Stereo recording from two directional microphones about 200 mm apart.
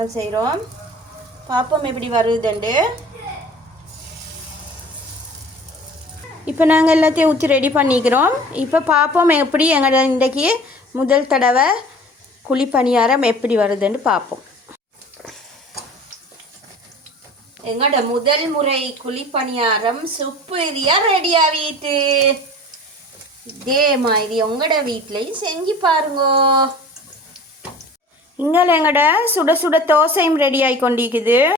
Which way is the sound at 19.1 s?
30° right (ahead or behind).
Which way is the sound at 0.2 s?
20° right (ahead or behind).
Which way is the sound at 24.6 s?
20° right (ahead or behind).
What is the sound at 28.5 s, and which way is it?
A woman's voice, 10° right (ahead or behind).